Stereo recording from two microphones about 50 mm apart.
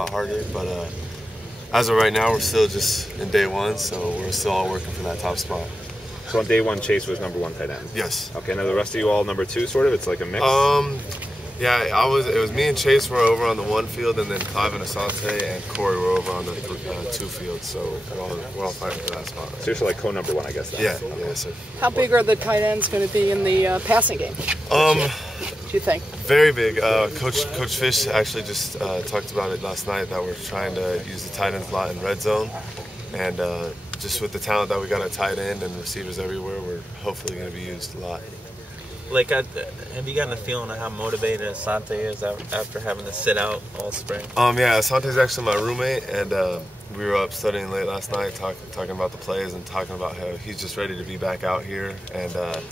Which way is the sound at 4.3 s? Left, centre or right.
Centre.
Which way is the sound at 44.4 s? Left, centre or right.
Centre.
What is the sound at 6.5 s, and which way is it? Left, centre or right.
Speech, centre.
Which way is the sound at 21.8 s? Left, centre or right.
Right.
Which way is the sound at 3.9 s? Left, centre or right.
Right.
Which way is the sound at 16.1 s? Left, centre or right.
Centre.